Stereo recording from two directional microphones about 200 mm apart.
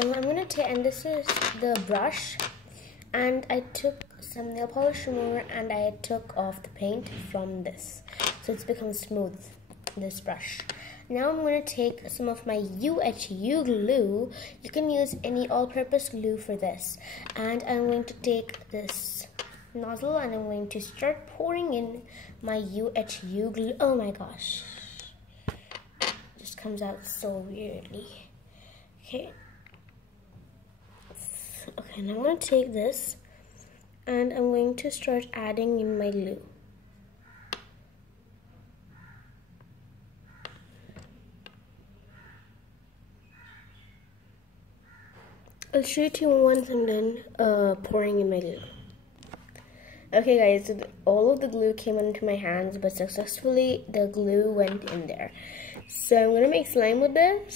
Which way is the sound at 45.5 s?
50° left (ahead or behind).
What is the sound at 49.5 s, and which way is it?
A woman's voice, 40° left (ahead or behind).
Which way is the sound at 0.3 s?
40° left (ahead or behind).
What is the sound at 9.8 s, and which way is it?
A woman's voice, 40° left (ahead or behind).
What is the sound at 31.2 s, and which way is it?
Speech, 45° left (ahead or behind).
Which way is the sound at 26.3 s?
40° left (ahead or behind).